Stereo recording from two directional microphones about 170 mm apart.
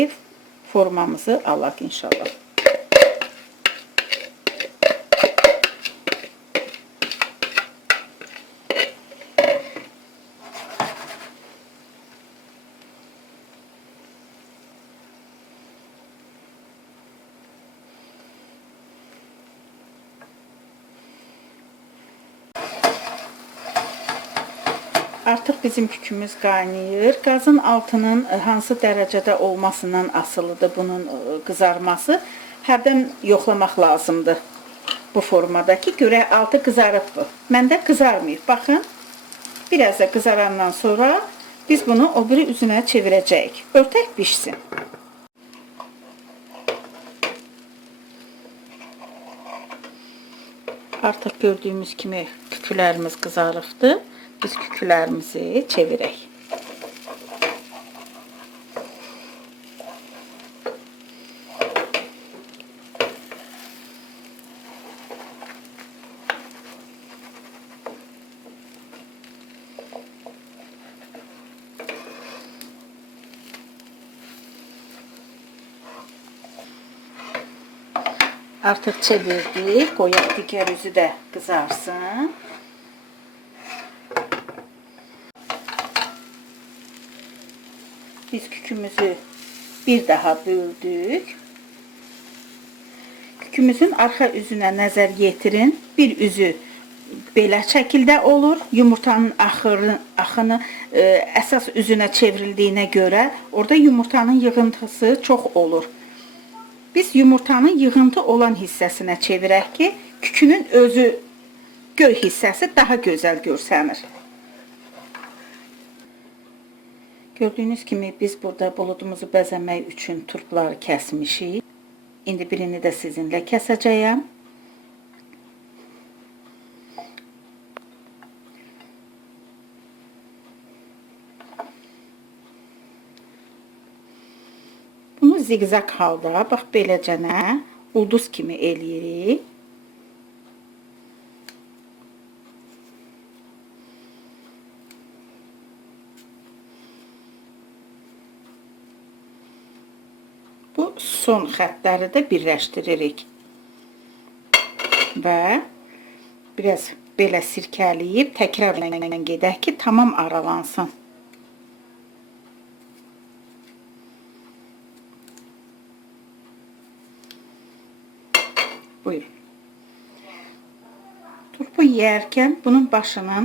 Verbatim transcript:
formamızı alaq inşallah. Artıq bizim kükümüz qaynayır. Qazın altının hansı dərəcədə olmasından asılıdır bunun qızarması. Hərdən yoxlamaq lazımdır bu formadakı. Görək altı qızarıbdır. Məndə qızarmayıb. Baxın. Biraz da qızarandan sonra biz bunu o biri üzünə çevirəcəyik. Örtək pişsin. Artıq gördüyümüz kimi kükülərimiz qızarıbdır. Biz kükülərimizi çevirək. Artıq çevirdik. Qoyaq digər üzü də qızarsın. Biz kükümüzü bir daha böldük. Kükümüzün arxa üzünə nəzər yetirin. Bir üzü belə şəkildə olur. Yumurtanın axırı, axını e, əsas üzünə çevrildiyinə görə orada yumurtanın yığıntısı çox olur. Biz yumurtanın yığıntı olan hissəsinə çevirək ki, kükünün özü göy hissəsi daha gözəl görsənir. Gördüyünüz kimi biz burada buludumuzu bəzəmək üçün turpları kəsmişik. İndi birini də sizinlə kəsəcəyəm. Bunu zigzag halda, bax beləcənə ulduz kimi eləyirik. Son xətləri də birləşdiririk. Və biraz belə sirkələyib təkrarla gedək ki, tamam aralansın. Buyurun. Turpu yeyərkən bunun başının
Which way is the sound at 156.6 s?
45° right (ahead or behind).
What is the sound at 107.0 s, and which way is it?
Speech, 60° right (ahead or behind).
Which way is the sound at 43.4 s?
50° right (ahead or behind).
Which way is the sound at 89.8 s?
65° right (ahead or behind).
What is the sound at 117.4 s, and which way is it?
Speech, 65° right (ahead or behind).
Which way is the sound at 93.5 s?
60° right (ahead or behind).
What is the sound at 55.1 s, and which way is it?
Speech, 35° right (ahead or behind).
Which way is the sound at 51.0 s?
35° right (ahead or behind).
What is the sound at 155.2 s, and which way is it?
Speech, 35° right (ahead or behind).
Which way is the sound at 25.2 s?
55° right (ahead or behind).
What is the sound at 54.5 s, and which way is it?
Speech, 20° right (ahead or behind).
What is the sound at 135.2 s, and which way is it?
A woman's voice, 50° right (ahead or behind).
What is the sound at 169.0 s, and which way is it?
Speech, 40° right (ahead or behind).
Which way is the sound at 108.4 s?
55° right (ahead or behind).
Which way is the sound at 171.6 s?
55° right (ahead or behind).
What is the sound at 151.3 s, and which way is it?
A woman's voice, 45° right (ahead or behind).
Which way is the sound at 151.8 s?
40° right (ahead or behind).